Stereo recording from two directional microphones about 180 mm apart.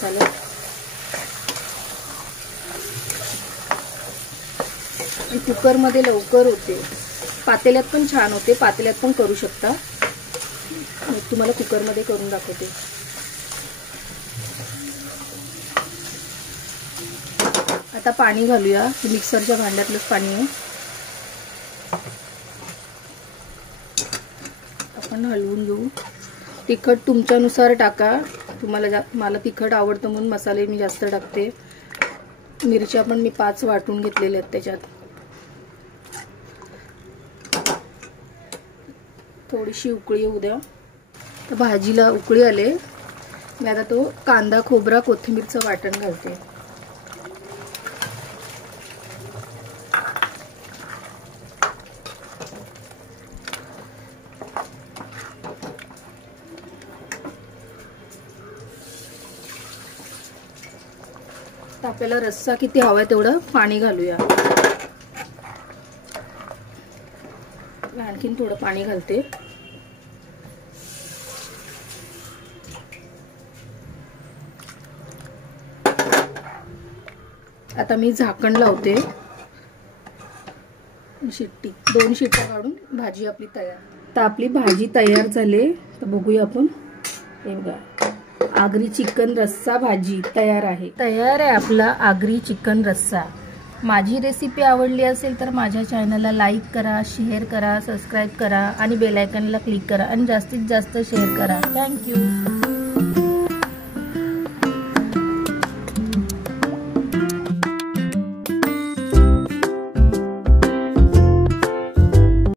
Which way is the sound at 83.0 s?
60° left (ahead or behind).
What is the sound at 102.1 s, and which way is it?
Music, centre (ahead or behind).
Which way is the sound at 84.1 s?
40° right (ahead or behind).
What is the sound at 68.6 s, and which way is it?
Speech, 70° left (ahead or behind).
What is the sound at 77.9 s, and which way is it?
A woman's voice, 60° left (ahead or behind).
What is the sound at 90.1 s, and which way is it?
A woman's voice, 35° right (ahead or behind).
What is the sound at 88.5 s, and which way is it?
A woman's voice, 50° right (ahead or behind).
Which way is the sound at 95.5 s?
25° right (ahead or behind).